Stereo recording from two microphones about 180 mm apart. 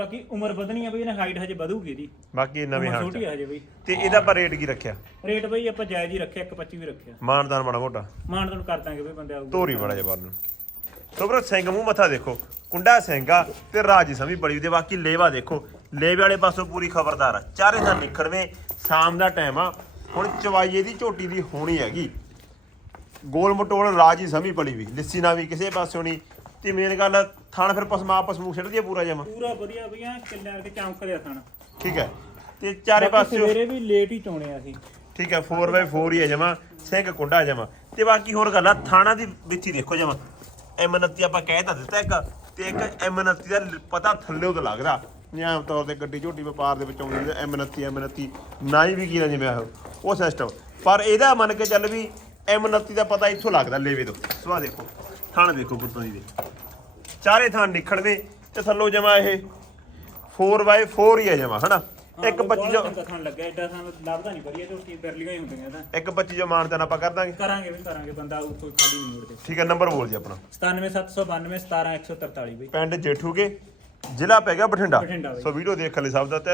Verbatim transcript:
ਬਾਕੀ ਉਮਰ ਵਧਣੀ ਆ ਬਈ ਇਹਨੇ ਹਾਈਟ ਹਜੇ ਵਧੂਗੀ ਇਹਦੀ ਬਾਕੀ ਨਵੇਂ ਹਾਈਟ ਛੋਟੀ ਆ ਹਜੇ ਬਈ ਤੇ ਇਹਦਾ ਆਪਾਂ ਰੇਟ ਕੀ ਰੱਖਿਆ ਰੇਟ ਬਈ ਆਪਾਂ ਜਾਇਜ਼ ਹੀ ਰੱਖਿਆ ਇੱਕ ਪੱਚੀ ਵੀ ਰੱਖਿਆ ਮਾਨਦਾਨ ਮਾੜਾ ਮੋਟਾ ਮਾਨਦਾਨ ਕਰ ਦਾਂਗੇ ਬਈ ਬੰਦੇ ਆਊ ਧੋਰੀ ਬੜਾ ਜੇ ਬਾਹਰ ਨੂੰ ਸੋ ਬਰੋ ਸਿੰਘ ਮੂੰਹ ਮੱਥਾ ਦੇਖੋ ਕੁੰਡਾ ਸਿੰਘਾ ਤੇ ਰਾਜੀ ਸਮੀ ਬੜੀ ਤੇ ਬਾਕੀ ਲੇਵਾ ਦੇਖੋ ਲੇਵੇ ਵਾਲੇ ਪਾਸੋਂ ਪੂਰੀ ਖਬਰਦਾਰ ਆ ਚਾਰੇ ਦਾ ਨਿਖੜਵੇਂ ਸ਼ਾਮ ਦਾ ਟਾਈਮ ਆ ਹੁਣ ਚਵਾਈਏ ਦੀ ਝੋਟੀ ਦੀ ਹੋਣੀ ਹੈਗੀ ਗੋਲ ਮਟੋਲ ਰਾਜੀ ਸਮੀ ਪੜੀ ਵੀ ਲਿੱਸੀ ਨਾ ਵੀ ਕਿਸੇ ਪਾਸਿਓਂ ਨਹੀਂ ਤੇ ਮੇਨ ਗੱਲ ਥਣ ਫਿਰ ਪਸਮਾ ਪਸਮੂ ਛੱਡਦੀ ਆ ਪੂਰਾ ਜਮਾ ਪੂਰਾ ਵਧੀਆ ਬਈਆਂ ਕਿੱਲਿਆਂ ਦੇ ਚਮਕਦੇ ਆ ਥਣ ਠੀਕ ਹੈ ਤੇ ਚਾਰੇ ਪਾਸੇ ਸਵੇਰੇ ਵੀ ਲੇਟ ਹੀ ਚੋਣੇ ਆ ਅਸੀਂ ਠੀਕ ਹੈ ਫੋਰ ਬਾਈ ਫੋਰ ਹੀ ਹੈ ਜਮਾ ਸਿੰਘ ਕੁੰਡਾ ਜਮਾ ਤੇ ਬਾਕੀ ਹੋਰ ਗੱਲ ਆ ਥਾਣਾ ਦੀ ਵਿੱਚ ਹੀ ਦੇਖੋ ਜਮਾ ਐਮ ਉਨੱਤੀ ਆਪਾਂ ਕਹਿ ਤਾਂ ਦਿੱਤਾ ਇੱਕ ਤੇ ਇੱਕ ਐਮ ਉਨੱਤੀ ਦਾ ਪਤਾ ਥੱਲੇ ਉਹ ਲੱਗਦਾ ਆਮ ਤੌਰ ਤੇ ਗੱਡੀ ਝੋਟੀ ਵਪਾਰ ਦੇ ਵਿੱਚ ਆਉਂਦੀ ਐਮ ਉਨੱਤੀ ਐਮ ਉਨੱਤੀ ਨਾ ਹੀ ਵੀ ਕੀ ਨਾ ਜਿਵੇਂ ਉਹ ਸਿਸਟਮ ਪਰ ਇਹਦਾ ਮੰਨ ਕੇ ਚੱਲ ਵੀ ਐਮ ਉਨੱਤੀ ਦਾ ਪਤਾ ਇੱਥੋਂ ਲੱਗਦਾ ਲੇਵੇ ਤੋਂ ਸੁਆ ਦੇਖੋ ਥਣ ਦੇਖੋ ਕੁੱਤਾਂ ਦੀ ਦੇ ਚਾਰੇ ਥਾਂ ਨਿਖੜਵੇਂ ਤੇ ਥੱਲੋਂ ਜਮਾ ਇਹ ਫੋਰ ਬਾਈ ਫੋਰ ਹੀ ਹੈ ਜਮਾ ਹਨਾ ਇੱਕ ਪੱਚੀ ਜੋ ਥਣ ਲੱਗਿਆ ਐਡਾ ਥਾਂ ਲੱਭਦਾ ਨਹੀਂ ਵਧੀਆ ਝੋਟੀ ਬਿਰਲੀਆਂ ਹੀ ਹੁੰਦੀਆਂ ਤਾਂ ਇੱਕ ਪੱਚੀ ਜੋ ਮਾਨਦਾਨ ਆਪਾਂ ਕਰ ਦਾਂਗੇ ਕਰਾਂਗੇ ਵੀ ਕਰਾਂਗੇ ਬੰਦਾ ਕੋਈ ਖਾਲੀ ਨਹੀਂ ਮੋੜਦੇ ਠੀਕ ਹੈ ਨੰਬਰ ਬੋਲ ਜੀ ਆਪਣਾ ਸਤਾਨਵੇਂ ਸੱਤ ਸੌ ਬਾਨਵੇਂ ਸਤਾਰਾਂ ਇੱਕ ਸੌ ਤਰਤਾਲੀ ਬਈ ਪਿੰਡ ਜੇਠੂਕੇ ਜ਼ਿਲ੍ਹਾ ਪੈ ਗਿਆ ਬਠਿੰਡਾ ਸੋ ਵੀਡੀਓ ਦੇਖ ਲੈ ਸਭ ਦਾ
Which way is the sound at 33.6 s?
30° right (ahead or behind).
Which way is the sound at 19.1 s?
30° left (ahead or behind).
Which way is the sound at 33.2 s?
5° left (ahead or behind).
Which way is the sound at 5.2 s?
Centre (ahead or behind).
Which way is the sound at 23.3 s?
20° left (ahead or behind).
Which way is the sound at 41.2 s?
20° left (ahead or behind).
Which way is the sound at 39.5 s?
25° left (ahead or behind).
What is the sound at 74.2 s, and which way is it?
Speech, 5° left (ahead or behind).